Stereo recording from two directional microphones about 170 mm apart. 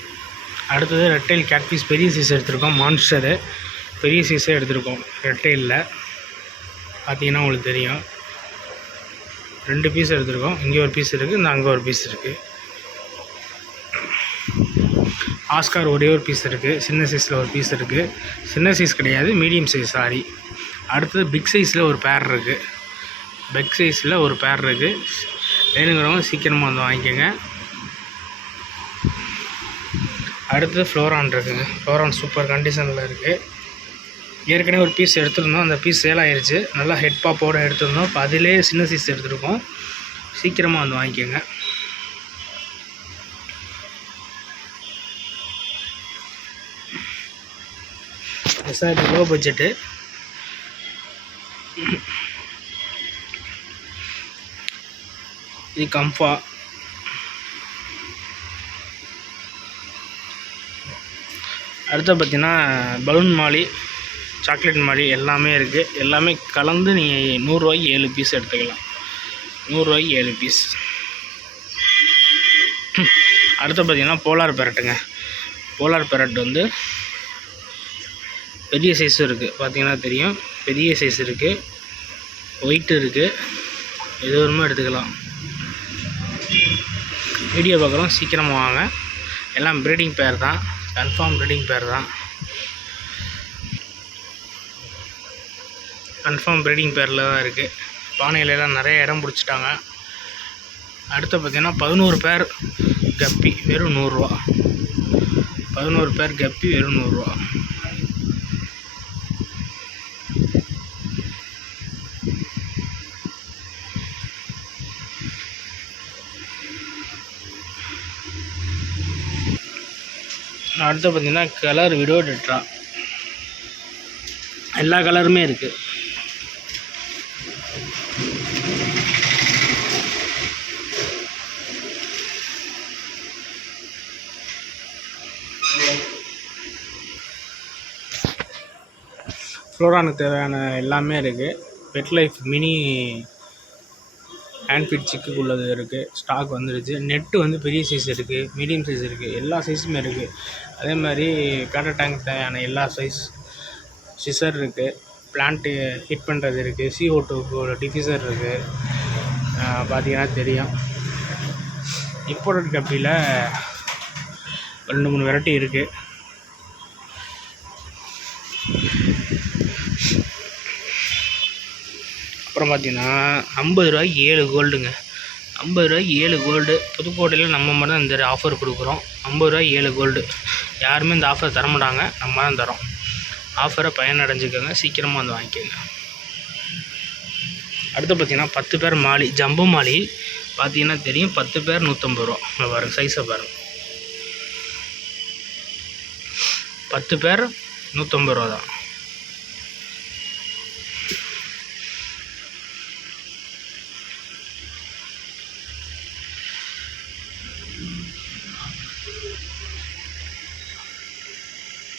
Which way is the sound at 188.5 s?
10° left (ahead or behind).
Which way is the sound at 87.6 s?
5° left (ahead or behind).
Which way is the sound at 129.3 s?
90° left.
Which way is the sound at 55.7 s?
5° left (ahead or behind).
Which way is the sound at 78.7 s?
5° left (ahead or behind).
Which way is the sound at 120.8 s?
5° right (ahead or behind).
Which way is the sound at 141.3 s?
5° right (ahead or behind).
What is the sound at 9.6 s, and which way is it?
Speech, 10° left (ahead or behind).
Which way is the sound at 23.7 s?
5° left (ahead or behind).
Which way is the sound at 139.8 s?
Centre (ahead or behind).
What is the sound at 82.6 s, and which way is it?
Speech, 5° left (ahead or behind).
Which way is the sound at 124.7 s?
Centre (ahead or behind).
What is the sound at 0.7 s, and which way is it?
Speech, centre (ahead or behind).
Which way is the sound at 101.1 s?
Centre (ahead or behind).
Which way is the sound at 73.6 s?
5° left (ahead or behind).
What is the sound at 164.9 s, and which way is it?
Speech, centre (ahead or behind).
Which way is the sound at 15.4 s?
5° left (ahead or behind).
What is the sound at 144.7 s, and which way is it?
Speech, 10° right (ahead or behind).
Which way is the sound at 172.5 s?
10° left (ahead or behind).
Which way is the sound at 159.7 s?
5° right (ahead or behind).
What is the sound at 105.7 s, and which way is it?
Speech, 5° left (ahead or behind).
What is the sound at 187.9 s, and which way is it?
Speech, 20° left (ahead or behind).